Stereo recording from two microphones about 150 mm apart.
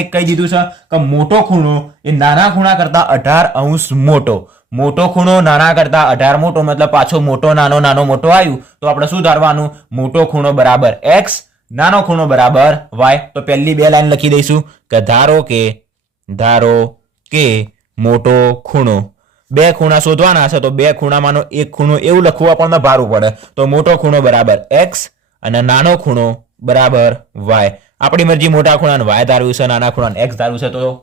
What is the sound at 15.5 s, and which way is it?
Speech, 50° right (ahead or behind).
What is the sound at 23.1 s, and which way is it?
Speech, 35° right (ahead or behind).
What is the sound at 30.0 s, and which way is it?
Speech, 20° right (ahead or behind).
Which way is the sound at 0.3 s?
30° right (ahead or behind).